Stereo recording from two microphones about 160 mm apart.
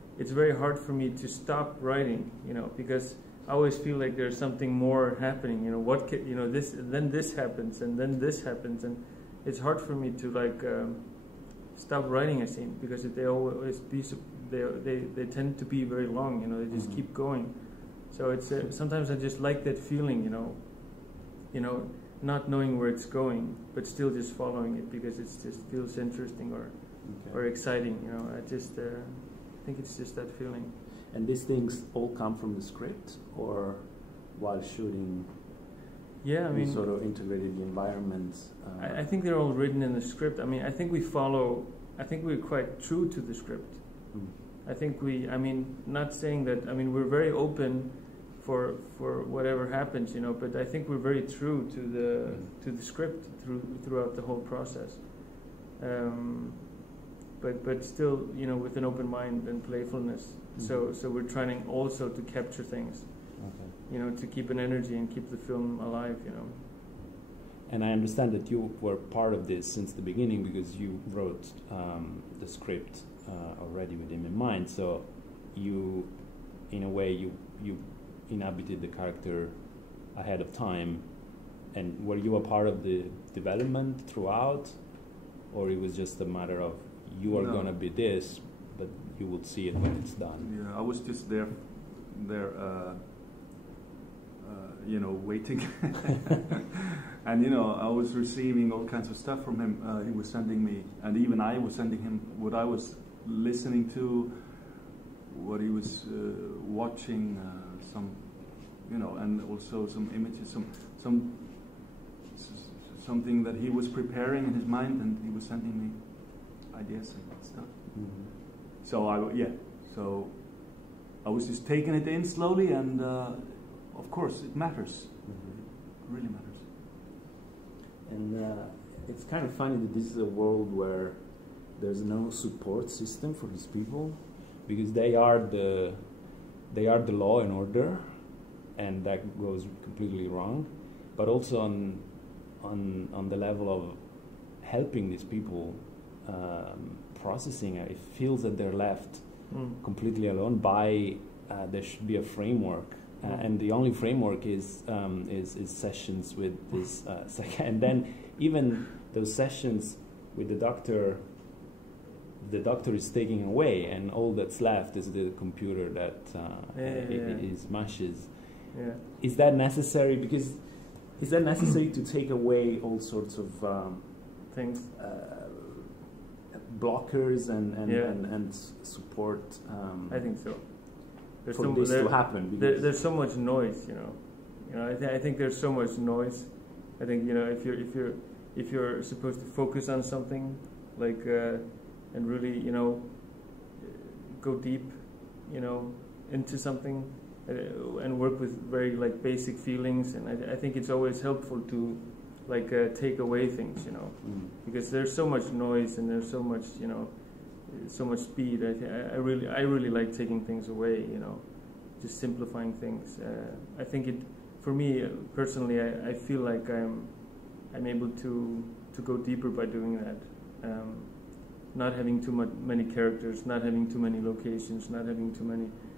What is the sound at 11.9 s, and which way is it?
A man's voice, 10° left (ahead or behind).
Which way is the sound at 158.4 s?
45° left (ahead or behind).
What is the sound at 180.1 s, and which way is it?
Speech, 10° left (ahead or behind).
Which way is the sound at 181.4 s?
10° left (ahead or behind).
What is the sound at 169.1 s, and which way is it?
Speech, 45° left (ahead or behind).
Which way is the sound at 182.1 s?
25° left (ahead or behind).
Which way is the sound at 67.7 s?
45° left (ahead or behind).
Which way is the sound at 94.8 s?
15° right (ahead or behind).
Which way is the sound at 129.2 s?
35° left (ahead or behind).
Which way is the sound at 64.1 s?
10° left (ahead or behind).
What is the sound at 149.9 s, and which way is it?
Speech, 45° left (ahead or behind).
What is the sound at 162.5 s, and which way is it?
Speech, 50° left (ahead or behind).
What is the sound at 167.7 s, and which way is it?
Speech, 45° left (ahead or behind).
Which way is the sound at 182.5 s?
10° left (ahead or behind).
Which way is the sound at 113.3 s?
15° right (ahead or behind).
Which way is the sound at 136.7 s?
45° left (ahead or behind).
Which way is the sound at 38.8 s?
10° left (ahead or behind).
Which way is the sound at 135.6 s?
40° left (ahead or behind).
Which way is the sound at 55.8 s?
10° left (ahead or behind).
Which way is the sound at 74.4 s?
45° left (ahead or behind).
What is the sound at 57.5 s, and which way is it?
Speech, 10° left (ahead or behind).